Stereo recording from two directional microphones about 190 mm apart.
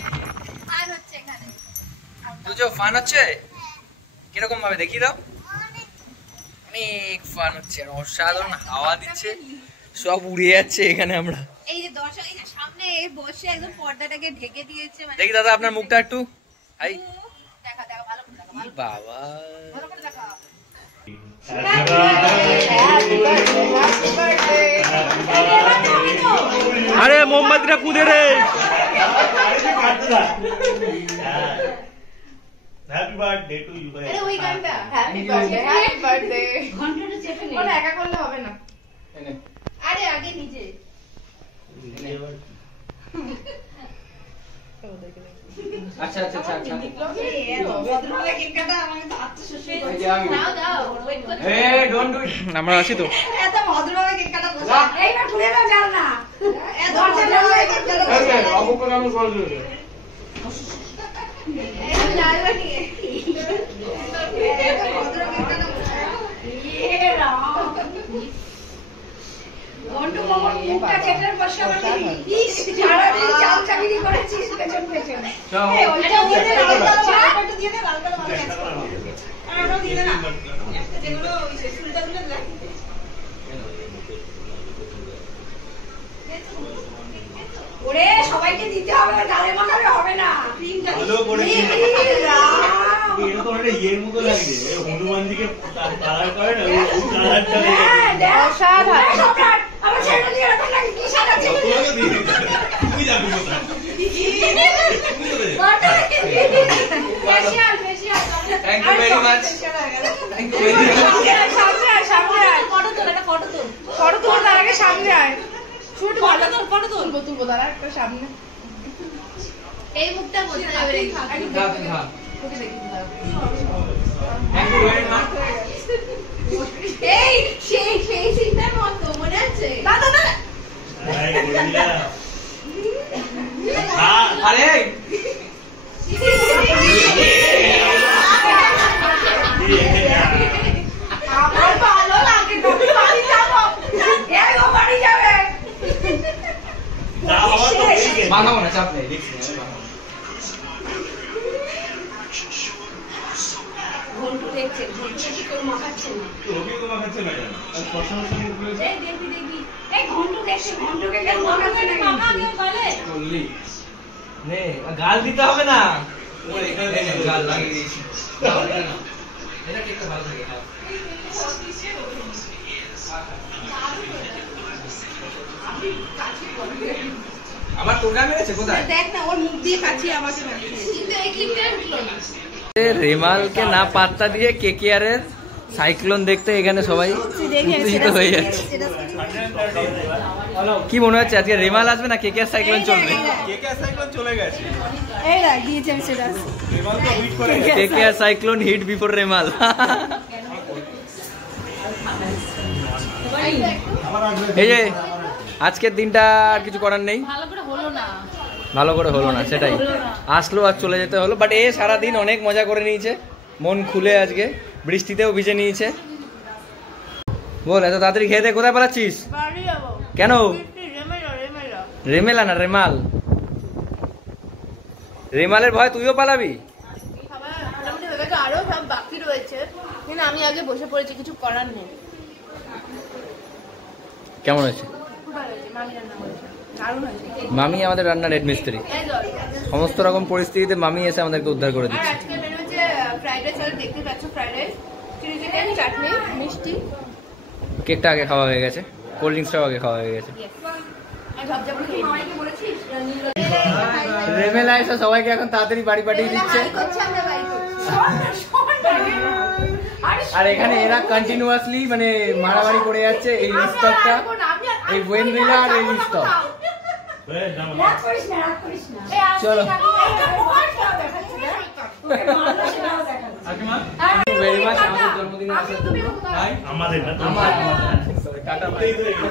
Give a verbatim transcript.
Fun হচ্ছে এখানে বুঝো ফান হচ্ছে কিরকম ভাবে দেখিয়ে দাও অনেক ফান হচ্ছে অসাধারণ হাওয়া দিচ্ছে সব উড়ে যাচ্ছে এখানে আমরা এই যে দর্শক এই যে সামনে বসে একদম পর্দাটাকে ঢেকে দিয়েছে মানে দেখি দাদা আপনার মুখটা একটু হাই দেখা দেখা ভালো করে দেখা ভালো বাবা ভালো করে দেখা আরে মোমবাতিটা কুদে রে happy birthday to you guys আরে ওই গানটা হ্যাপি বার্থডে হ্যাপি বার্থডে ঘন্টাটা চেপে নে ওটা একা করলে হবে না এনে আরে আগে নিচে আচ্ছা আচ্ছা আচ্ছা আচ্ছা ভদ্রলোক কেক কাটা আমাকে তো আত্মশস্য দাও দাও ওয়েট করো এ ডোন্ট ডু ইট আমরা আছি তো এত ভদ্রভাবে কেক কাটা বসা এইটা খুলে দাও যাও না এত ভদ্রভাবে কেক কাটা বসা আমু কোন আমু সহজ হয়ে এই লালবা কি এত ভদ্রভাবে কেক কাটা বসা এ রাম গন্টু মামার মুখটা চেটার বসা মানে ইস সারা দিন চাল চাকরি করেছিস পেছন পেছন এই ওইটা ওইটা লালটা দিয়ে দে লালটা মারতে আরো দিয়ে দে না একটা যেগুলো ওই সুলটা তুলে দে ওরে সবাইকে দিতে হবে গালে মাখালে হবে না ক্রিমটা ভালো করে এরকম একটা ইয়ের মতো লাগছে হনুমানজিকে কালার করে না ওই কালারটা দেখো অসাধারণ আমার ছেলে দিয়ে এরকম লাগে কি সাদা ছিল তুমি যাবে কোথায় facial facial thank you very much thank you very much সামনে আয় সামনে আয় ফটো তোল একটা ফটো তোল ফটো তোল তার আগে সামনে আয় ছোট ফটো তোল ফটো তুলবো তুলবো দাঁড়া একটা সামনে এই মুখটা বলতে যাবে রে হ্যাঁ ওকে দেখি দাও থ্যাংক ইউ ভেরি মাচ এই সেই সেই সিনটার মতো মনে আছে দাদা দাদা আরে বলিয়া হ্যাঁ আরে আমার ভালো লাগে না বাড়ি যাব এই গো বাড়ি যাবে না হওয়া তো ঠিক আছে মানাও না চাপ নেই দেখছি ঘন্টু দেখছে ঘন্টু কি করে মাখাচ্ছে না রবি তো মাখাচ্ছে না কেন আর পছন্দ সঙ্গে বলেছে এই দেখবি দেখবি এই ঘন্টু দেখছে ঘন্টুকে কেন মাখাচ্ছে না মামা আমি বলে বললি নে গাল দিতে হবে না ও এখানে এনে গাল লাগিয়ে দিয়েছি না এটা ঠিকঠাক ভালো লাগে না আপনি কাছে বলবেন আমার টোকা মেরেছে কোথায় দেখ না ওর মুখ দিয়ে কাছে আমাকে মারছে কিন্তু এই ক্লিপটা হলো না রেমালকে না পাত্তা দিয়ে কেকেআরের সাইক্লোন দেখতে এখানে সবাই উত্তেজিত হয়ে যাচ্ছে কি মনে হচ্ছে আজকে রেমাল আসবে না কেকেআর সাইক্লোন চলবে কেকেআর সাইক্লোন চলে গেছে এই না দিয়েছে আমি সেটা রেমাল তো হিট করে KKR cyclone hit before Remal এই যে আজকের দিনটা আর কিছু করার নেই ভালো করে হলো না ভালো করে হলো না সেটাই আসলো আর চলে যেতে হলো বাট এ সারাদিন অনেক মজা করে নিয়েছে মন খুলে আজকে বৃষ্টিতেও ভিজে নিয়েছে বল এত তাড়াতাড়ি খেয়ে দে কোথায় পালাচ্ছিস কেন রেমেলা না রেমাল রেমালের ভয় তুইও পালাবি আরো সব বাকি রয়েছে কিন্তু আমি আগে বসে পড়েছি কিছু করার নেই কেমন হয়েছে মামি আমাদের রান্নার হেড মিস্ত্রি সমস্ত রকম পরিস্থিতিতে মামি এসে আমাদেরকে উদ্ধার করে দিচ্ছে আজকে মেনু হচ্ছে ফ্রাইড রাইস আর দেখতে পাচ্ছ ফ্রাইড রাইস চিলি চিকেন চাটনি মিষ্টি কেকটা আগে খাওয়া হয়ে গেছে কোল্ড ড্রিঙ্কসটাও আগে খাওয়া হয়ে গেছে রেমেলা এসে সবাইকে এখন তাড়াতাড়ি বাড়ি পাঠিয়ে দিচ্ছে আর এখানে এরা কন্টিনিউয়াসলি মানে মারামারি করে যাচ্ছে এই স্টকটা এই ওয়েনভিলা আর এই স্টক চলো ভেরি মাচ আমাদের জন্মদিনে আসার জন্য আমাদের না আমাদের টাটা।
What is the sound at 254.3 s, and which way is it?
Speech, 5° right (ahead or behind).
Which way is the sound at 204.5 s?
Centre (ahead or behind).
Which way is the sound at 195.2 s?
40° left (ahead or behind).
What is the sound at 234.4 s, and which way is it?
A man's voice, 5° left (ahead or behind).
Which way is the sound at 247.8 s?
5° left (ahead or behind).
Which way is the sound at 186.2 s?
5° left (ahead or behind).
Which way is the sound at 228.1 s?
15° left (ahead or behind).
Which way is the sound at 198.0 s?
Centre (ahead or behind).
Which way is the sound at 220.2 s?
10° left (ahead or behind).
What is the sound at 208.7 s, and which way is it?
A man's voice, 5° left (ahead or behind).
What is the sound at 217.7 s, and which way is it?
A man's voice, centre (ahead or behind).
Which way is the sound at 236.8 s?
10° left (ahead or behind).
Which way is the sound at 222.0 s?
5° left (ahead or behind).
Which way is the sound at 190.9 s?
5° left (ahead or behind).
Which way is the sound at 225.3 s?
5° left (ahead or behind).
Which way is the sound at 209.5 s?
10° left (ahead or behind).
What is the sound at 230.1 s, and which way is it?
Speech, 20° left (ahead or behind).